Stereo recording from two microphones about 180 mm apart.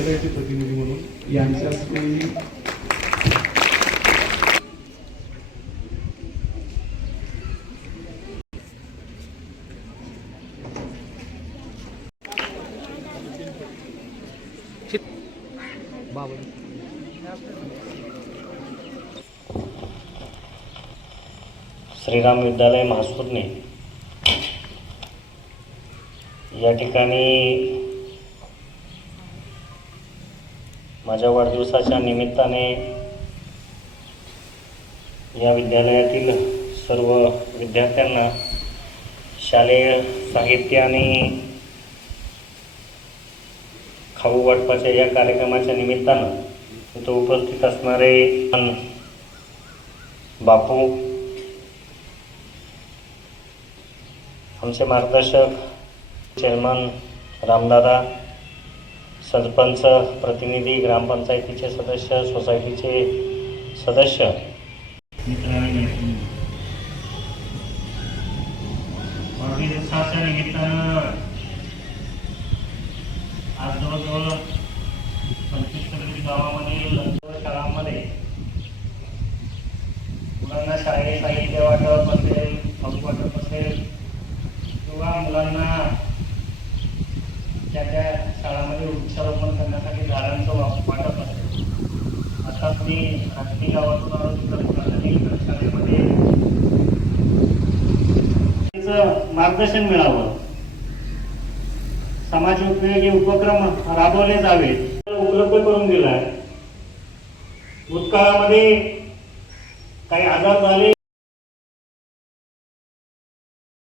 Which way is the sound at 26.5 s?
35° left (ahead or behind).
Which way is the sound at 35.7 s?
45° left (ahead or behind).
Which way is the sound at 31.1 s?
25° left (ahead or behind).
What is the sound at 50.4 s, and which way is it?
A man's voice, 25° left (ahead or behind).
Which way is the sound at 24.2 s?
30° left (ahead or behind).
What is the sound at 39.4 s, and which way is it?
Speech, 40° left (ahead or behind).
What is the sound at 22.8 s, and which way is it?
Speech, 35° left (ahead or behind).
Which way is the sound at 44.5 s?
25° left (ahead or behind).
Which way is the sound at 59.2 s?
25° left (ahead or behind).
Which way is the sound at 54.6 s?
20° left (ahead or behind).